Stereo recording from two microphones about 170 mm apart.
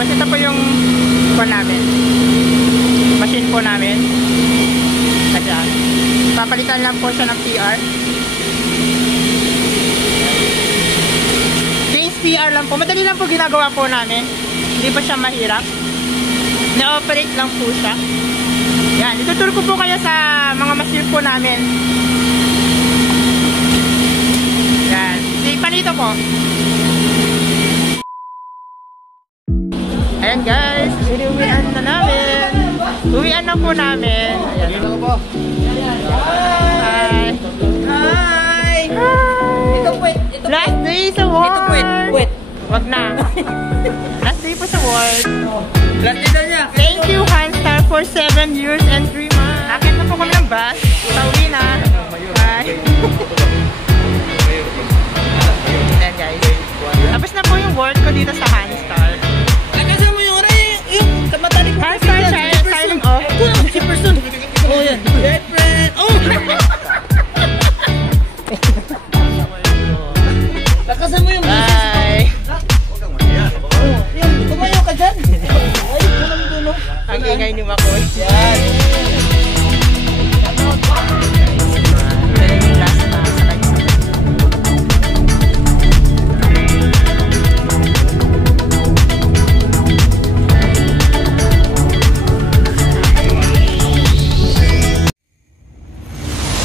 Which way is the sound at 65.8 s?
65° left (ahead or behind).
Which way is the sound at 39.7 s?
20° left (ahead or behind).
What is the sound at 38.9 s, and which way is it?
Music, 5° right (ahead or behind).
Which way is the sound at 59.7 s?
65° left (ahead or behind).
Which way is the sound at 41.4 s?
15° left (ahead or behind).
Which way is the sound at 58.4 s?
Centre (ahead or behind).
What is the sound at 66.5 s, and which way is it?
Music, centre (ahead or behind).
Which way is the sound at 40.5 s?
Centre (ahead or behind).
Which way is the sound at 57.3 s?
Centre (ahead or behind).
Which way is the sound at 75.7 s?
Centre (ahead or behind).